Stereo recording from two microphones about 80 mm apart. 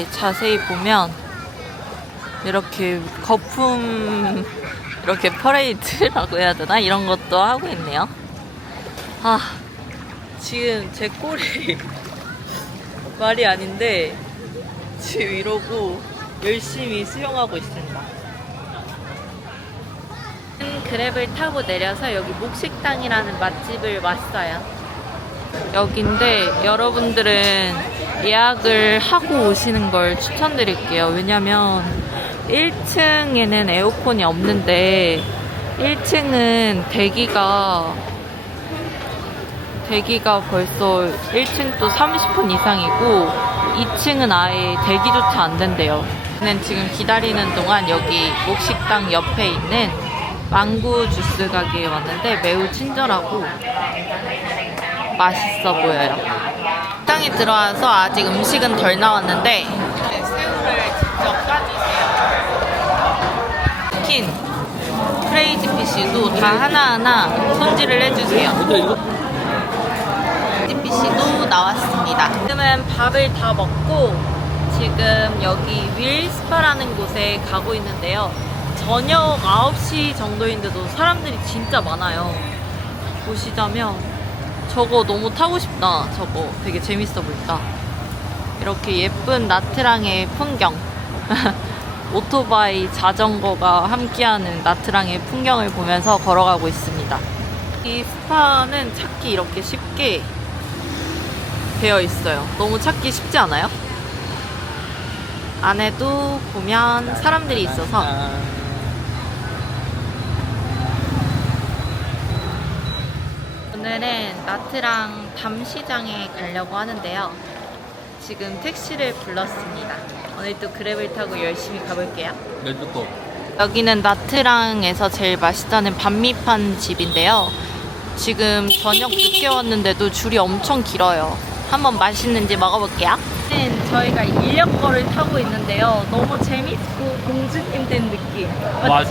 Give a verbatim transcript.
자세히 보면 이렇게 거품 이렇게 퍼레이드라고 해야 되나? 이런 것도 하고 있네요. 아, 지금 제 꼴이 말이 아닌데 지금 이러고 열심히 수영하고 있습니다. 그랩을 타고 내려서 여기 목식당이라는 맛집을 왔어요. 여긴데 여러분들은 예약을 하고 오시는 걸 추천드릴게요. 왜냐면 일 층에는 에어컨이 없는데 일 층은 대기가 대기가 벌써 일 층도 삼십 분 이상이고 이 층은 아예 대기조차 안 된대요. 저는 지금 기다리는 동안 여기 목식당 옆에 있는 망고 주스 가게에 왔는데 매우 친절하고 맛있어 보여요. 식당에 들어와서 아직 음식은 덜 나왔는데 새우를 직접 까주세요. 치킨, 크레이지 피쉬도 다 하나하나 손질을 해주세요. 피쉬도 나왔습니다. 지금은 밥을 다 먹고 지금 여기 윌스파라는 곳에 가고 있는데요. 저녁 아홉 시 정도인데도 사람들이 진짜 많아요. 보시자면 저거 너무 타고 싶다. 저거 되게 재밌어 보인다. 이렇게 예쁜 나트랑의 풍경 오토바이, 자전거가 함께하는 나트랑의 풍경을 보면서 걸어가고 있습니다. 이 스파는 찾기 이렇게 쉽게 되어 있어요. 너무 찾기 쉽지 않아요? 안에도 보면 사람들이 있어서 오늘은 나트랑 담시장에 가려고 하는데요. 지금 택시를 불렀습니다. 오늘 또 그랩을 타고 열심히 가볼게요. 여기는 나트랑에서 제일 맛있다는 반미판 집인데요. 지금 저녁 늦게 왔는데도 줄이 엄청 길어요. 한번 맛있는지 먹어볼게요. 저희가 인력거를 타고 있는데요. 너무 재밌고 공주님 된 느낌. 맞지?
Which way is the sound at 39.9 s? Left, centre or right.
Centre.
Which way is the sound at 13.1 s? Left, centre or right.
Centre.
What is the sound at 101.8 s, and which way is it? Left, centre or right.
Speech, centre.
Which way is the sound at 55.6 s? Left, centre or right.
Centre.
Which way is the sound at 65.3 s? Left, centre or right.
Centre.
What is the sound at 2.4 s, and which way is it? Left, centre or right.
Speech, centre.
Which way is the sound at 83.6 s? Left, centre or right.
Centre.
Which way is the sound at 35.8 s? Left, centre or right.
Right.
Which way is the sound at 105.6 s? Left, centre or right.
Centre.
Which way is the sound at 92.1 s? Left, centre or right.
Centre.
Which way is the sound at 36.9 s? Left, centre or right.
Centre.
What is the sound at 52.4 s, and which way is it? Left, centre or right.
Speech, centre.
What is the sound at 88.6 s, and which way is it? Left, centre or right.
Speech, centre.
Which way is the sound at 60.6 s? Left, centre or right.
Centre.